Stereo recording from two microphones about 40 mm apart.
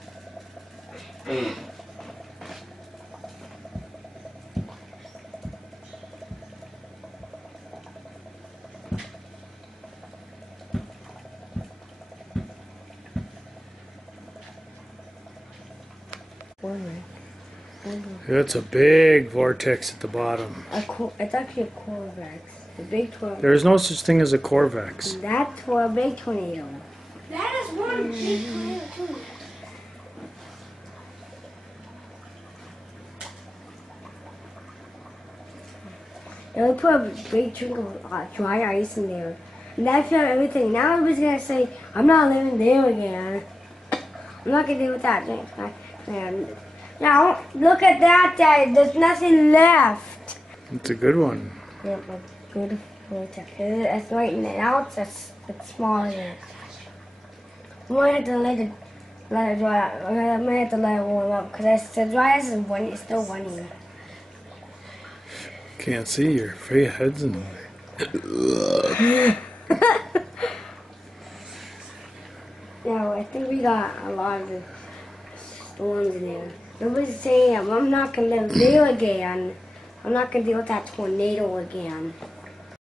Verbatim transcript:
Mm. It's a big vortex at the bottom. A cor it's actually a Corvex. The big tornado. There's no such thing as a Corvex. That's for a big tornado. That is one big tornado too. And we put a big chunk of uh, dry ice in there. And that filled everything. Now everybody's going to say, I'm not living there again. I'm not going to deal with that. And now, look at that, Dad. There's nothing left. It's a good one. Yeah, a good vortex. It's right now. It's a, it's small here. I'm going to have to let it, let it dry out. I'm going to have to let it warm up because the dry ice is one, it's still running. Can't see your face heads in the way. Yeah, I think we got a lot of the storms in there. Nobody's saying I'm not going to live there again. I'm not going to deal with that tornado again.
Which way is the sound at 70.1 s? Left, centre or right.
Centre.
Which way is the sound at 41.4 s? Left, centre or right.
Centre.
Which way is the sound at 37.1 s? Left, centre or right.
Centre.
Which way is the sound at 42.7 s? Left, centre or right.
Centre.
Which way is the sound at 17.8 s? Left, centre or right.
Centre.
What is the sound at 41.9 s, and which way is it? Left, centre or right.
A woman's voice, left.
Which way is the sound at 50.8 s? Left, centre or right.
Centre.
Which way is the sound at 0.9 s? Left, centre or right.
Centre.